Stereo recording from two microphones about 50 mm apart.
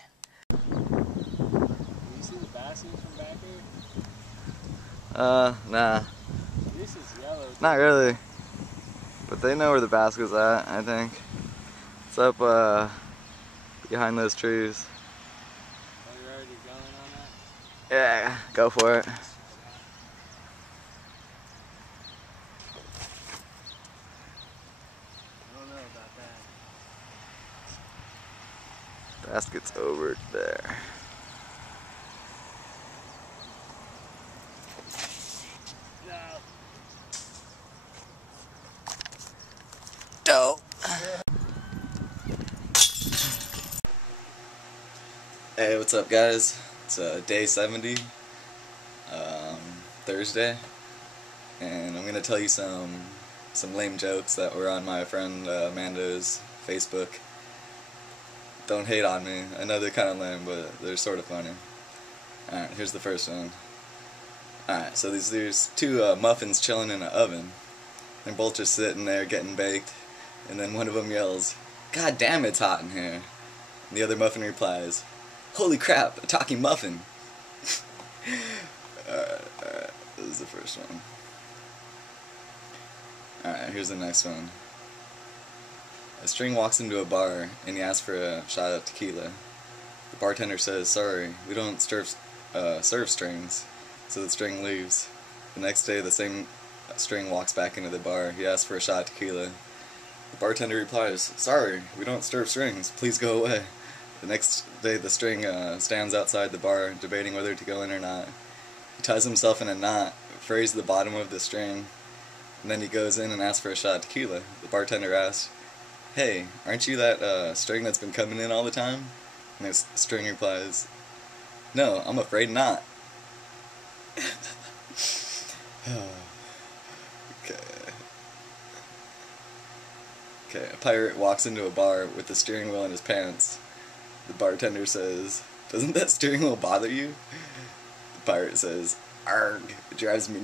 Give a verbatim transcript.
Do you see the bassies from back here? Uh, nah. This is yellow. Not really. But they know where the basket's at, I think. It's up uh, behind those trees. Are you already going on that? Yeah, go for it. Basket's over there. No. Dope. Hey, what's up, guys? It's uh, day seventy, um, Thursday, and I'm gonna tell you some some lame jokes that were on my friend uh, Amanda's Facebook. Don't hate on me. I know they're kind of lame, but they're sort of funny. Alright, here's the first one. Alright, so there's, there's two uh, muffins chilling in an oven. They're both just sitting there getting baked. And then one of them yells, "God damn, it's hot in here." And the other muffin replies, "Holy crap, a talking muffin." Alright, alright. This is the first one. Alright, here's the next one. A string walks into a bar and he asks for a shot of tequila. The bartender says, "Sorry, we don't serve, uh, serve strings," so the string leaves. The next day the same string walks back into the bar. He asks for a shot of tequila. The bartender replies, "Sorry, we don't serve strings, please go away." The next day the string uh, stands outside the bar debating whether to go in or not. He ties himself in a knot, frays the bottom of the string, and then he goes in and asks for a shot of tequila. The bartender asks, "Hey, aren't you that uh, string that's been coming in all the time?" And the string replies, "No, I'm afraid not." Okay. Okay, a pirate walks into a bar with the steering wheel in his pants. The bartender says, "Doesn't that steering wheel bother you?" The pirate says, "Arg, it drives me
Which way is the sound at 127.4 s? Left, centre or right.
Centre.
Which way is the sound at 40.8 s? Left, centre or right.
Centre.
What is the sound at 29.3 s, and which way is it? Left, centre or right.
Speech, centre.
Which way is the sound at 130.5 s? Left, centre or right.
Centre.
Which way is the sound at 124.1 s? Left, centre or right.
Centre.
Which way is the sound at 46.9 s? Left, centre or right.
Centre.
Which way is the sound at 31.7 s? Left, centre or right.
Left.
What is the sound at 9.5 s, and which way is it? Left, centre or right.
Speech, centre.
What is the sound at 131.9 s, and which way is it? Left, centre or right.
Speech, centre.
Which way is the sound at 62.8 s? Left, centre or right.
Centre.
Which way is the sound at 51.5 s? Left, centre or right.
Centre.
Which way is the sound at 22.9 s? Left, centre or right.
Right.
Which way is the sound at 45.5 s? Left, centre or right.
Centre.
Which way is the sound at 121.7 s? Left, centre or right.
Centre.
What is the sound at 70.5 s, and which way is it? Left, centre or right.
Speech, centre.